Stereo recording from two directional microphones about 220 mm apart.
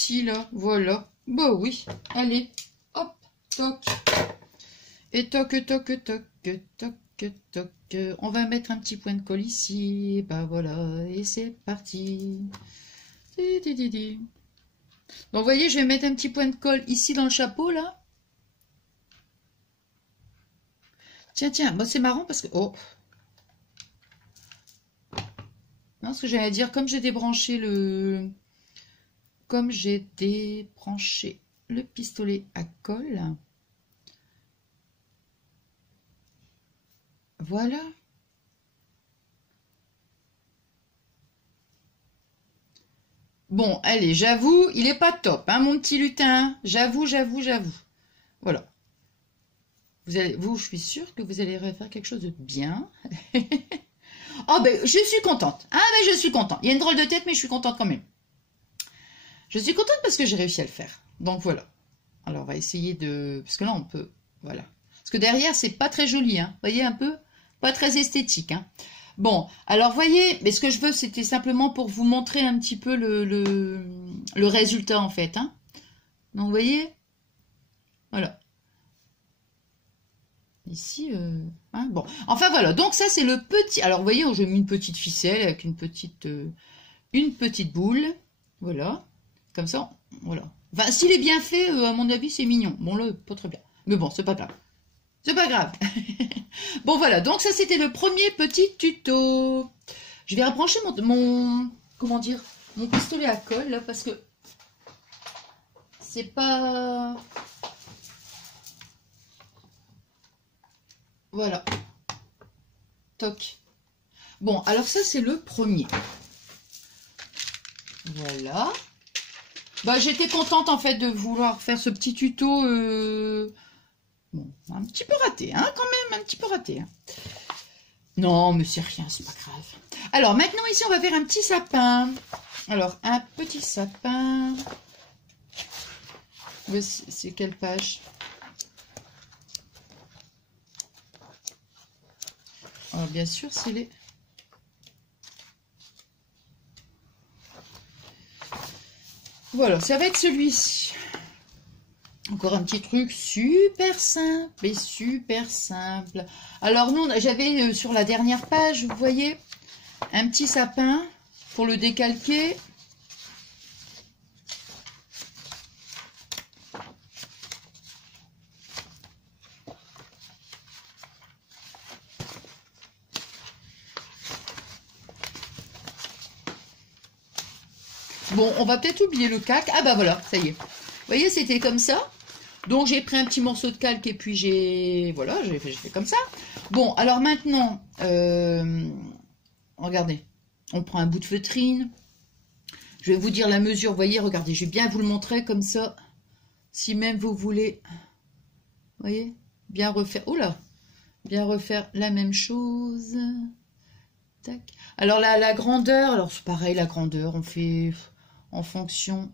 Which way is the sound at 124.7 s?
35° left (ahead or behind).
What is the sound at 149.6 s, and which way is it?
Speech, 40° left (ahead or behind).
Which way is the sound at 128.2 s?
35° left (ahead or behind).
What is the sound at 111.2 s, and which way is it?
Speech, 40° left (ahead or behind).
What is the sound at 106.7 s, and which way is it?
Speech, 35° left (ahead or behind).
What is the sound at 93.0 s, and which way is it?
Speech, 35° left (ahead or behind).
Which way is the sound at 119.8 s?
25° left (ahead or behind).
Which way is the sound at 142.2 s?
20° left (ahead or behind).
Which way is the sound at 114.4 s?
50° left (ahead or behind).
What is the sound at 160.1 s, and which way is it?
Speech, 40° left (ahead or behind).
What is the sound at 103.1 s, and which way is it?
Speech, 35° left (ahead or behind).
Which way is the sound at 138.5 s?
15° left (ahead or behind).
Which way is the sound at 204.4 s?
40° left (ahead or behind).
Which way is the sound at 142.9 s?
40° left (ahead or behind).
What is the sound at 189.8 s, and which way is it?
Speech, 40° left (ahead or behind).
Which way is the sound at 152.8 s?
40° left (ahead or behind).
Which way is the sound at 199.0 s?
35° left (ahead or behind).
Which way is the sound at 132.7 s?
40° left (ahead or behind).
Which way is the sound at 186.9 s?
40° left (ahead or behind).